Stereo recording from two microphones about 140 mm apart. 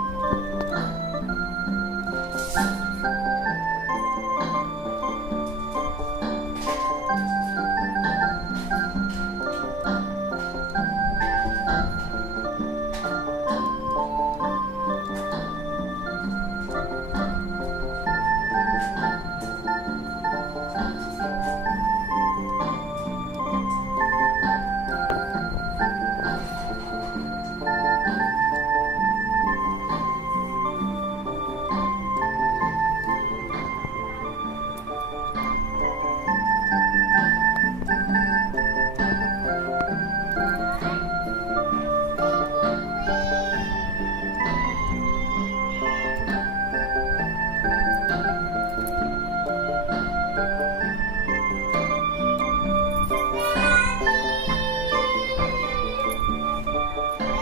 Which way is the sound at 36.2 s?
35° right (ahead or behind).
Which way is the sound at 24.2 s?
15° right (ahead or behind).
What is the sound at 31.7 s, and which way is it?
Music, 10° right (ahead or behind).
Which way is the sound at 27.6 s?
15° right (ahead or behind).